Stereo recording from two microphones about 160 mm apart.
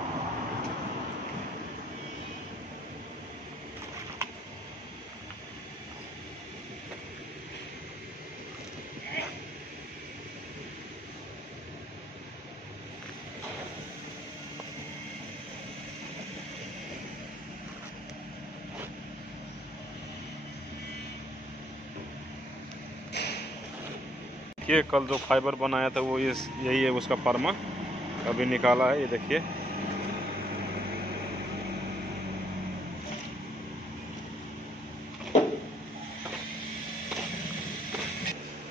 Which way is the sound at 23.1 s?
90° left.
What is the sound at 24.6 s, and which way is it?
Speech, centre (ahead or behind).